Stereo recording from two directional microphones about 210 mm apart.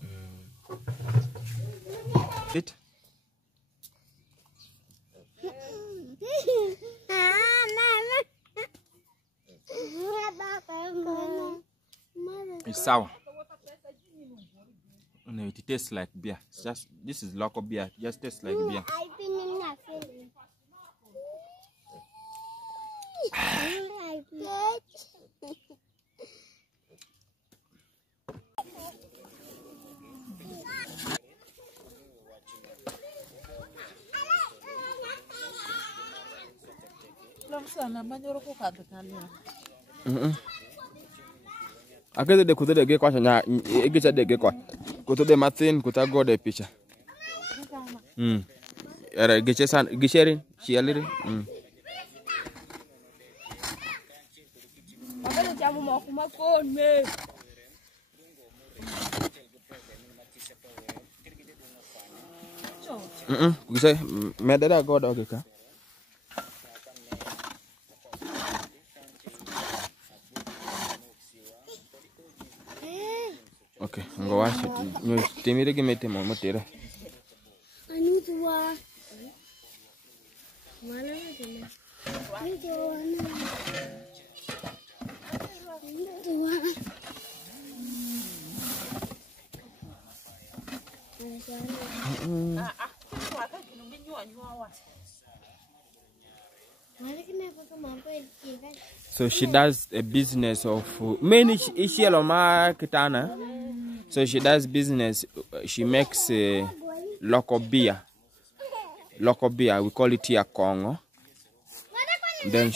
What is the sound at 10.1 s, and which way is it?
Child singing, 15° right (ahead or behind).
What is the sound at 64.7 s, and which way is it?
Speech, 25° left (ahead or behind).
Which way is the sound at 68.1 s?
5° right (ahead or behind).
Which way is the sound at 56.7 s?
35° left (ahead or behind).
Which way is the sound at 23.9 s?
30° right (ahead or behind).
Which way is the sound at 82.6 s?
35° left (ahead or behind).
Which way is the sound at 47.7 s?
Centre (ahead or behind).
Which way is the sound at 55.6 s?
30° left (ahead or behind).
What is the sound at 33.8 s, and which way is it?
Children playing, 30° left (ahead or behind).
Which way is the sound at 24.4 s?
20° left (ahead or behind).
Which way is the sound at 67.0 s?
10° right (ahead or behind).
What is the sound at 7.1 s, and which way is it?
Cat, 15° left (ahead or behind).